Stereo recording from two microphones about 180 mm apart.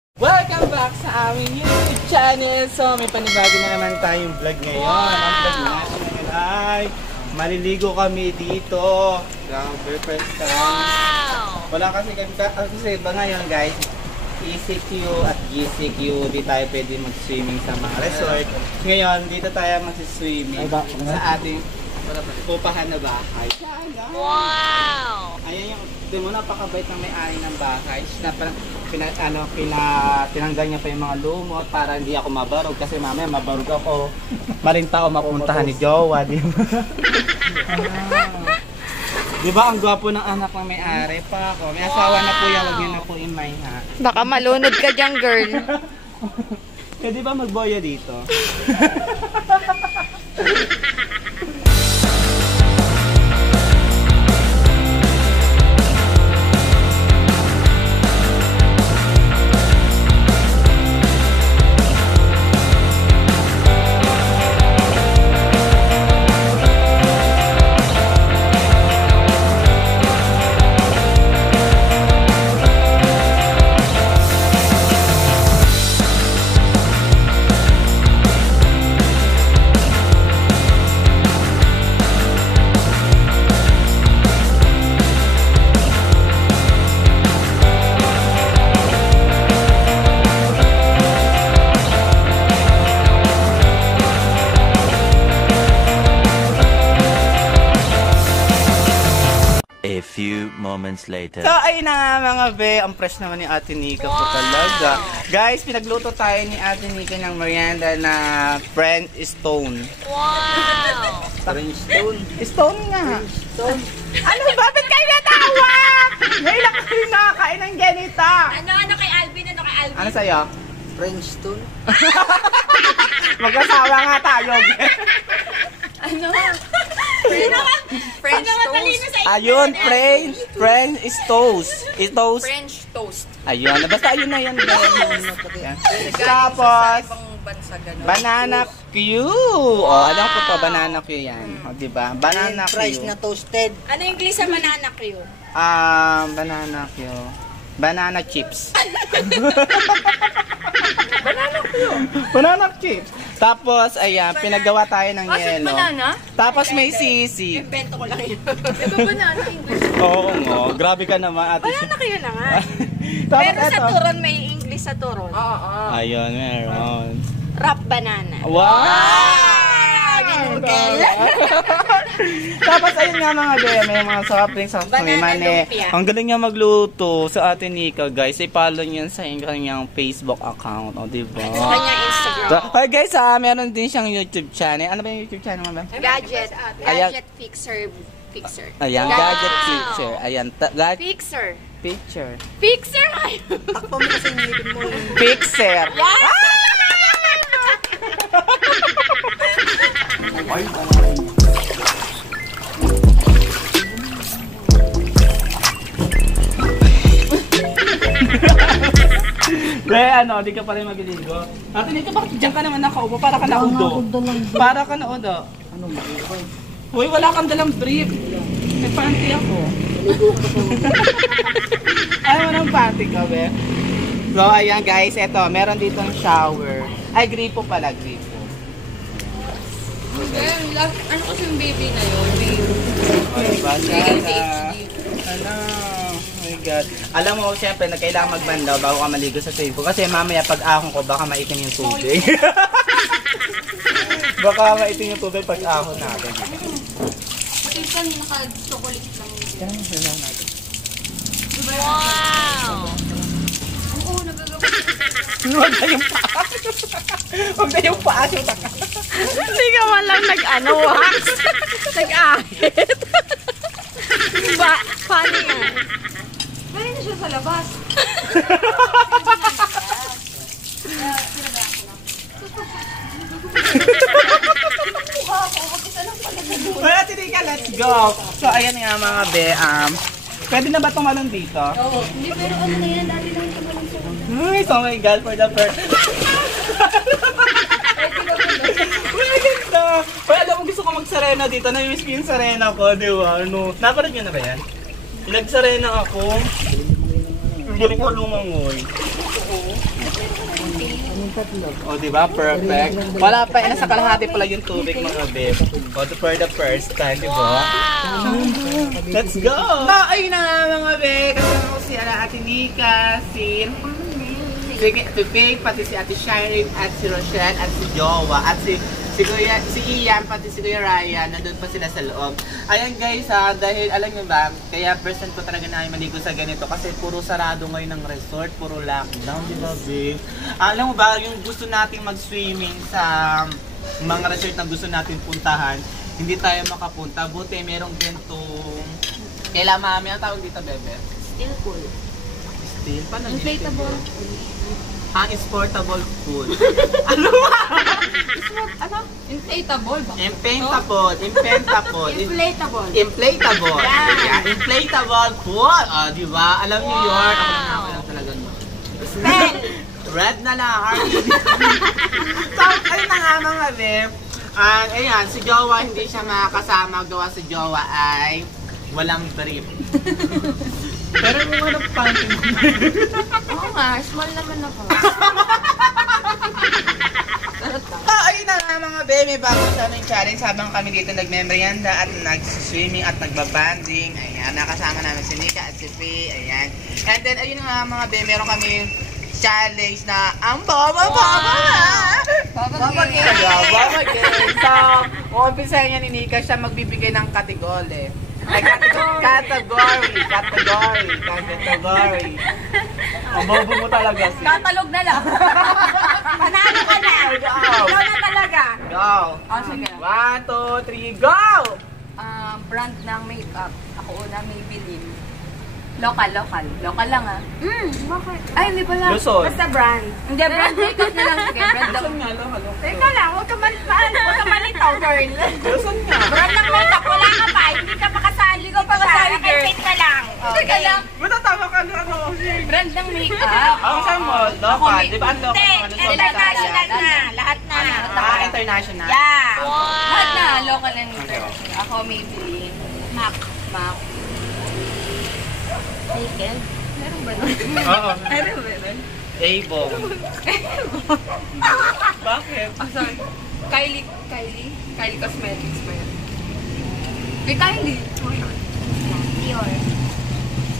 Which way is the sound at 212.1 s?
20° right (ahead or behind).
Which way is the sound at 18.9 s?
25° right (ahead or behind).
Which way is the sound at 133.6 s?
Centre (ahead or behind).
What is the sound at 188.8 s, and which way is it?
Speech, 20° left (ahead or behind).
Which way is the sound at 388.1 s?
10° right (ahead or behind).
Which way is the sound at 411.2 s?
10° right (ahead or behind).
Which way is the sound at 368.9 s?
20° right (ahead or behind).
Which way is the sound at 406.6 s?
Centre (ahead or behind).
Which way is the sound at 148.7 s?
60° right (ahead or behind).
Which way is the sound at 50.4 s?
Centre (ahead or behind).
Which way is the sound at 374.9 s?
15° right (ahead or behind).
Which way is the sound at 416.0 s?
10° left (ahead or behind).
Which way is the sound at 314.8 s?
10° right (ahead or behind).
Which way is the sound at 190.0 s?
20° left (ahead or behind).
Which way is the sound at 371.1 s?
Centre (ahead or behind).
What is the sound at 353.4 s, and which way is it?
Speech, centre (ahead or behind).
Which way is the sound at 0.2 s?
30° right (ahead or behind).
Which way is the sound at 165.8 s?
35° left (ahead or behind).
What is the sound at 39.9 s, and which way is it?
A man's voice, 25° right (ahead or behind).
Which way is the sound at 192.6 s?
25° right (ahead or behind).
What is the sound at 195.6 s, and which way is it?
Speech, 15° left (ahead or behind).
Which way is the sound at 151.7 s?
25° left (ahead or behind).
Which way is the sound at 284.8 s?
10° right (ahead or behind).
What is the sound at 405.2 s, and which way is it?
Speech, 20° right (ahead or behind).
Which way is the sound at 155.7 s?
5° right (ahead or behind).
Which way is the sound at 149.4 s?
20° left (ahead or behind).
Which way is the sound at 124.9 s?
75° right (ahead or behind).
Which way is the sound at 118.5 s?
65° right (ahead or behind).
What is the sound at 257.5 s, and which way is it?
Speech, 15° right (ahead or behind).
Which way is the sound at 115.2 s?
Centre (ahead or behind).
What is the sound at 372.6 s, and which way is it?
A woman's voice, 10° right (ahead or behind).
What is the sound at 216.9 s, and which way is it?
A man's voice, centre (ahead or behind).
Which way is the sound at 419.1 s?
10° right (ahead or behind).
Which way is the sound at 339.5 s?
20° right (ahead or behind).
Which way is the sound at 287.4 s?
Centre (ahead or behind).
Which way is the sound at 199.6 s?
Centre (ahead or behind).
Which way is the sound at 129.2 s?
15° left (ahead or behind).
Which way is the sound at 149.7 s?
Centre (ahead or behind).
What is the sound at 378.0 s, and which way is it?
A woman's voice, 15° right (ahead or behind).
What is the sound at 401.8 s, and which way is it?
Speech, 15° right (ahead or behind).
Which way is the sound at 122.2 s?
20° left (ahead or behind).